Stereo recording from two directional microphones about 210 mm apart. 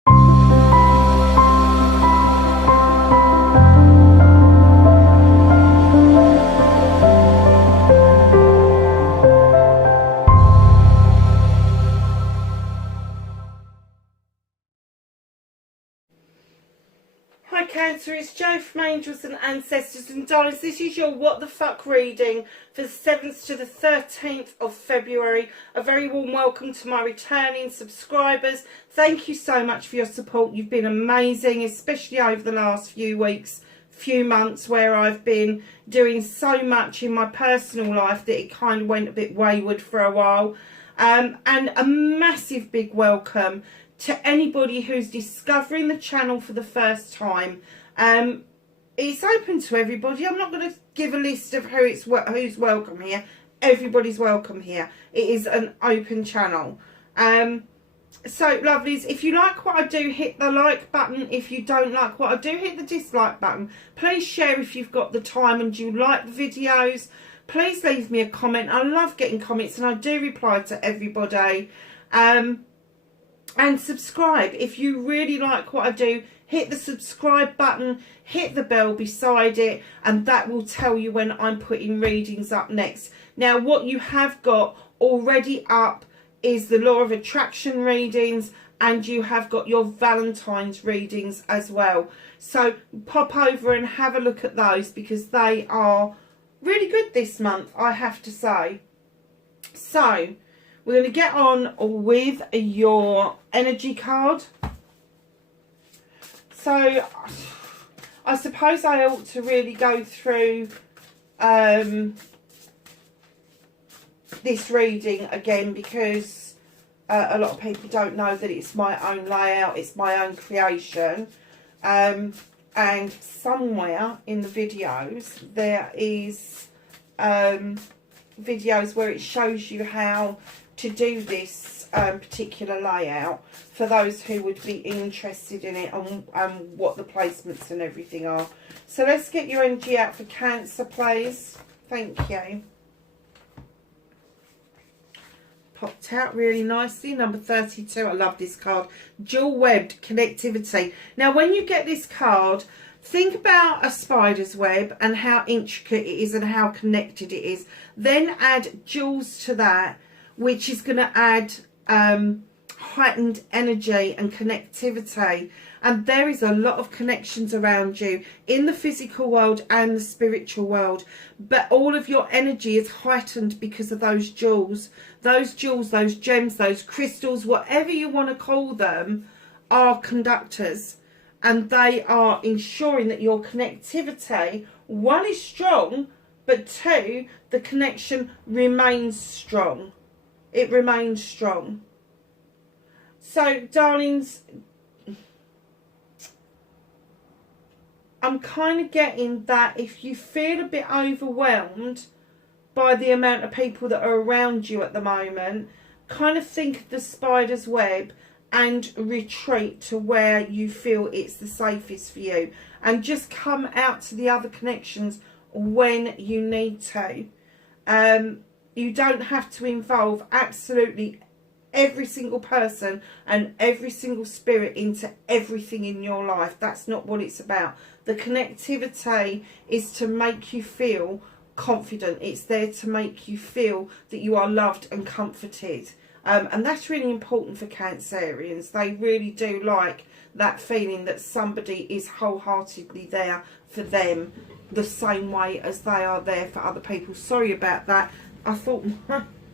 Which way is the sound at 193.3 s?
35° right (ahead or behind).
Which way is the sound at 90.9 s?
40° right (ahead or behind).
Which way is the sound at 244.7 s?
35° right (ahead or behind).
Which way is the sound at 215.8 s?
35° right (ahead or behind).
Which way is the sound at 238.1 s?
40° right (ahead or behind).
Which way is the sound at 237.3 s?
20° right (ahead or behind).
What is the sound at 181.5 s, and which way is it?
Speech, 45° right (ahead or behind).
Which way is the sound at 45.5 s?
40° right (ahead or behind).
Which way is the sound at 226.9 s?
35° right (ahead or behind).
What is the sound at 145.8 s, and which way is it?
Speech, 45° right (ahead or behind).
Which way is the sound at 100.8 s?
40° right (ahead or behind).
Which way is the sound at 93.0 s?
40° right (ahead or behind).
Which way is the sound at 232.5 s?
40° right (ahead or behind).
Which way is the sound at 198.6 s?
35° right (ahead or behind).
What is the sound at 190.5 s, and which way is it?
A woman's voice, 40° right (ahead or behind).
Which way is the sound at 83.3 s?
40° right (ahead or behind).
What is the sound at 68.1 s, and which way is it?
Speech, 40° right (ahead or behind).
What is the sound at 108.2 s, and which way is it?
Speech, 35° right (ahead or behind).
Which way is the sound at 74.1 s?
40° right (ahead or behind).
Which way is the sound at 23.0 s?
40° right (ahead or behind).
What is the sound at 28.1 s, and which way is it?
Speech, 40° right (ahead or behind).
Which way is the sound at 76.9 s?
40° right (ahead or behind).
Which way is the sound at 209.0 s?
35° right (ahead or behind).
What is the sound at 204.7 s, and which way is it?
Speech, 40° right (ahead or behind).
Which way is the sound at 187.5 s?
40° right (ahead or behind).